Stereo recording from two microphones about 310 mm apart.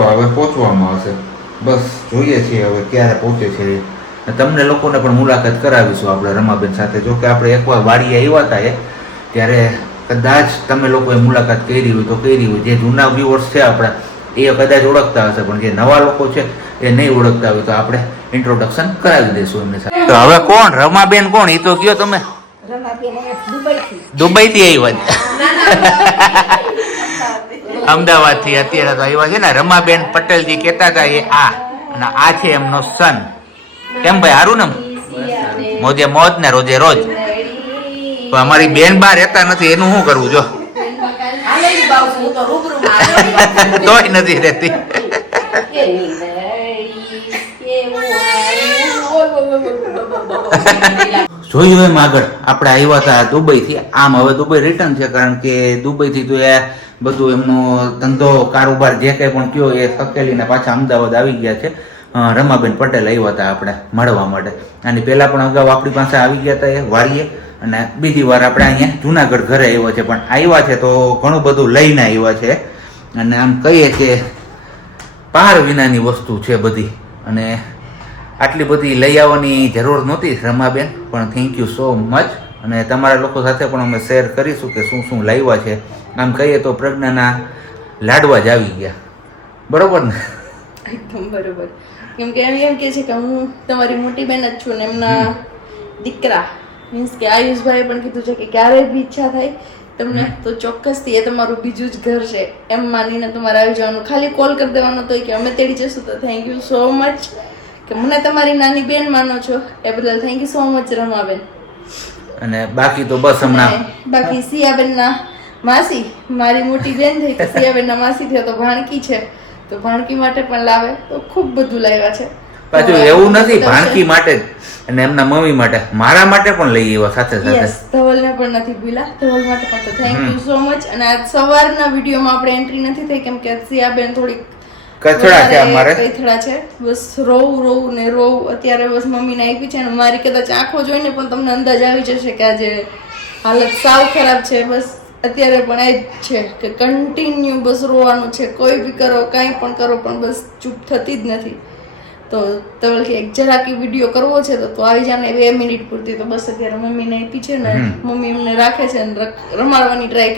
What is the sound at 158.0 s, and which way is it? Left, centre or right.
A woman's voice, centre.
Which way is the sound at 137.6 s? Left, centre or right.
Centre.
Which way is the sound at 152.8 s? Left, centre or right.
Centre.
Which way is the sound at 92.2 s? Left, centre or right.
Centre.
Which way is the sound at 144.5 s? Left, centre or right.
Centre.